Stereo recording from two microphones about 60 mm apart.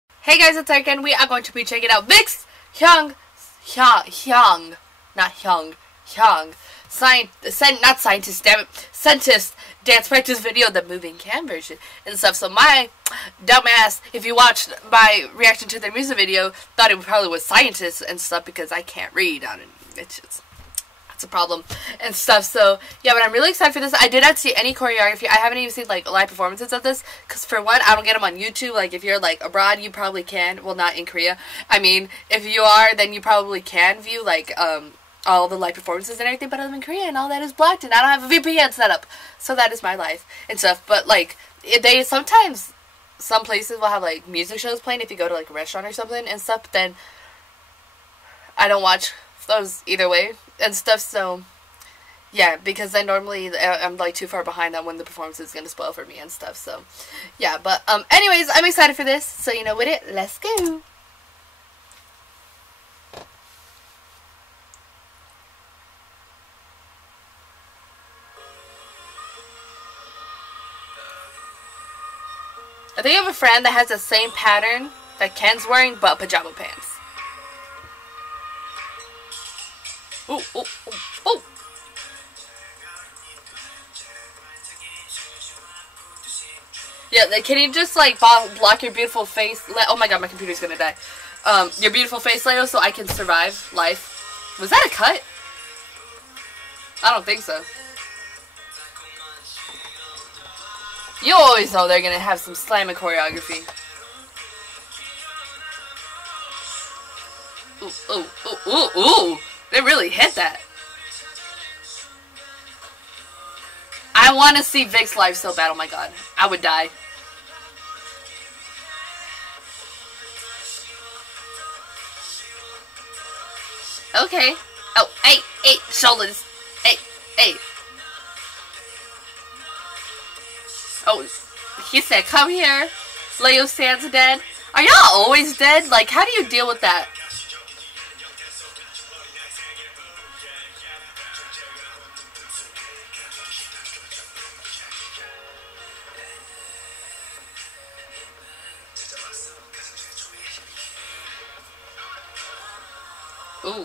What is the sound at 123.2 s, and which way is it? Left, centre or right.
Music, right.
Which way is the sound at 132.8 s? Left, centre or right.
Right.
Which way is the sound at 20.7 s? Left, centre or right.
Centre.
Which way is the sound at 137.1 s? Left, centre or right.
Right.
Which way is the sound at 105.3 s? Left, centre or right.
Right.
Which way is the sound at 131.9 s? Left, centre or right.
Centre.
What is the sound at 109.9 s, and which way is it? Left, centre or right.
Music, centre.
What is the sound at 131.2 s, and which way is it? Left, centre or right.
Music, right.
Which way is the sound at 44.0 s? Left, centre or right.
Centre.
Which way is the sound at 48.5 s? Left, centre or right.
Centre.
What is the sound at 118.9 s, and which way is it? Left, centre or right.
Music, right.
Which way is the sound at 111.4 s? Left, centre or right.
Right.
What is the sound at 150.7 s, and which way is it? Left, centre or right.
Music, right.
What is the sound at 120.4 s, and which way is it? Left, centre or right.
Music, right.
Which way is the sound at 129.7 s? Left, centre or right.
Right.